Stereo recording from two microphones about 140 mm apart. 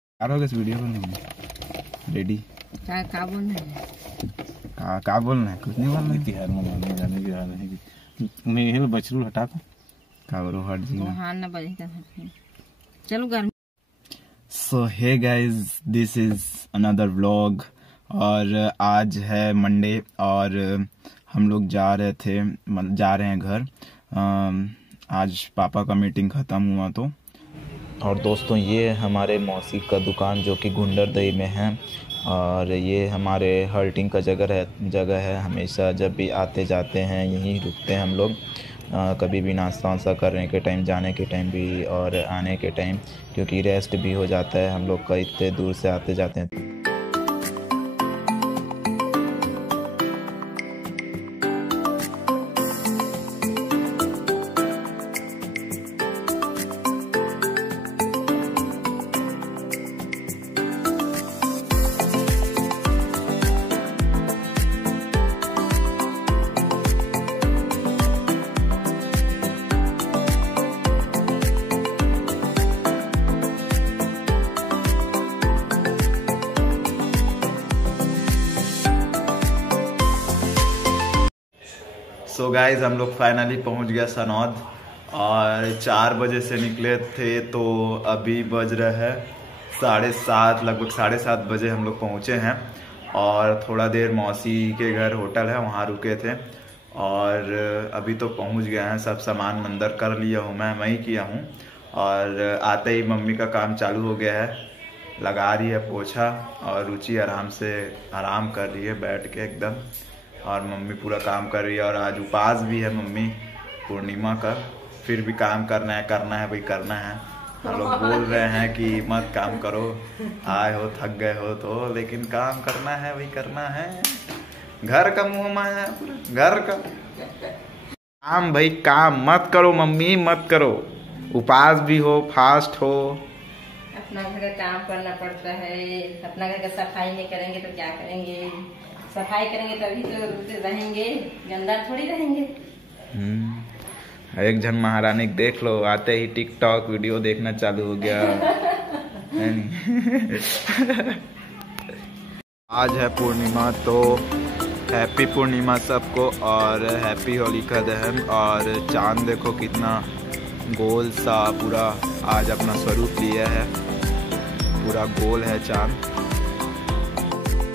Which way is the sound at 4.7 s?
10° right (ahead or behind).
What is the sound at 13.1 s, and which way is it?
Speech, 10° left (ahead or behind).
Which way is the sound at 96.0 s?
5° left (ahead or behind).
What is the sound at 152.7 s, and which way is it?
Speech, 10° right (ahead or behind).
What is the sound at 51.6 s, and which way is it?
Music, centre (ahead or behind).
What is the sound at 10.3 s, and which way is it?
Speech, 10° right (ahead or behind).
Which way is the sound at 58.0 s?
Centre (ahead or behind).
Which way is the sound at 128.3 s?
5° left (ahead or behind).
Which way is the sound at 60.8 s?
Centre (ahead or behind).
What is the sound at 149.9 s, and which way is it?
Speech, 10° left (ahead or behind).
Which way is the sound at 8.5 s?
25° left (ahead or behind).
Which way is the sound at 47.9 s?
Centre (ahead or behind).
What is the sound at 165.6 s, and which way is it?
Speech, centre (ahead or behind).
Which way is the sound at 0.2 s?
10° right (ahead or behind).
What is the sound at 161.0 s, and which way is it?
Speech, 5° right (ahead or behind).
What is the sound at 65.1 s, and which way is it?
Music, centre (ahead or behind).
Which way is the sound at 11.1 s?
Centre (ahead or behind).